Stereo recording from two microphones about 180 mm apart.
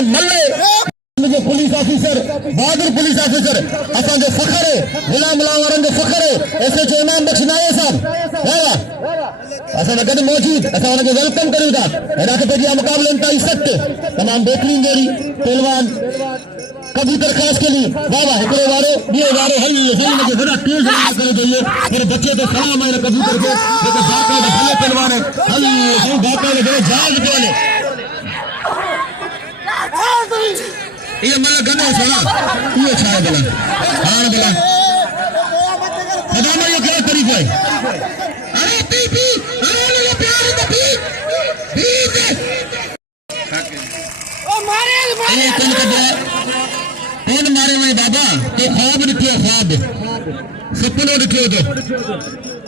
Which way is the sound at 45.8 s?
65° right (ahead or behind).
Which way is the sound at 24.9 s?
15° right (ahead or behind).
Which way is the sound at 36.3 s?
55° right (ahead or behind).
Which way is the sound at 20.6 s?
Centre (ahead or behind).